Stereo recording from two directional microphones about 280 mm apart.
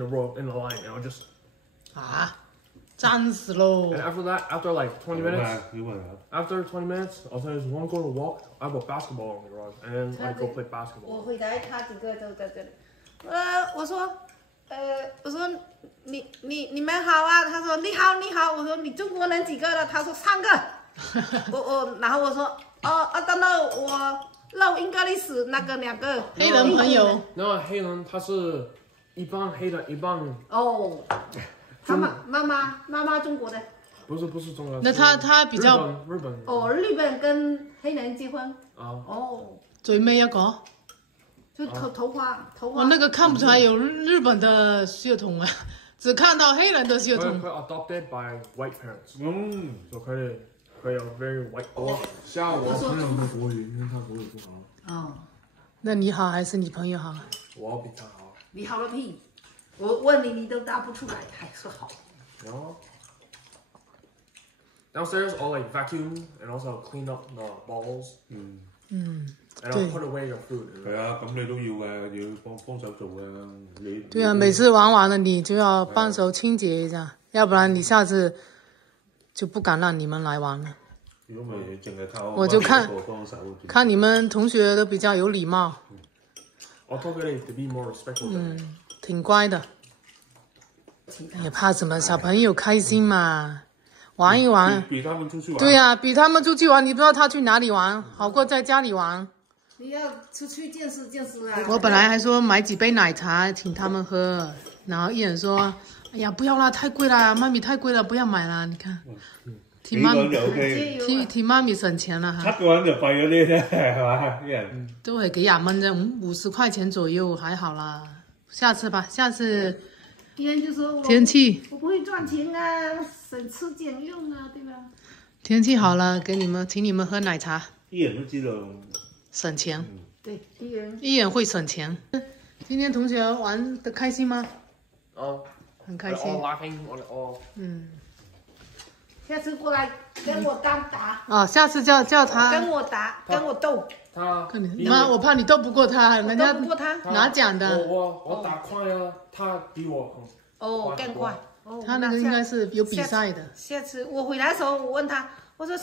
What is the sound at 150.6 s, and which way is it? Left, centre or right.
A woman's voice, centre.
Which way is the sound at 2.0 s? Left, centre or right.
Right.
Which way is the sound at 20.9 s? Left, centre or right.
Right.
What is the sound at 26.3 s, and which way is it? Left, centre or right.
A woman's voice, right.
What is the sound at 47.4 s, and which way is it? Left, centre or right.
A man's voice, centre.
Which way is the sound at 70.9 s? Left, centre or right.
Right.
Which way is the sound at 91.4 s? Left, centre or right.
Centre.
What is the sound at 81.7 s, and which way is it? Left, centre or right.
Speech, centre.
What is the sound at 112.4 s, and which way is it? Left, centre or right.
Speech, right.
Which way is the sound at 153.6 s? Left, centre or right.
Centre.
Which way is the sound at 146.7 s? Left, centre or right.
Centre.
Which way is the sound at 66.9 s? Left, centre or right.
Centre.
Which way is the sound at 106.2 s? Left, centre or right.
Centre.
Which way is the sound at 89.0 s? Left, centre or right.
Centre.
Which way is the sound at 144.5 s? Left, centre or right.
Centre.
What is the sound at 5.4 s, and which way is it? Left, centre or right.
A woman's voice, right.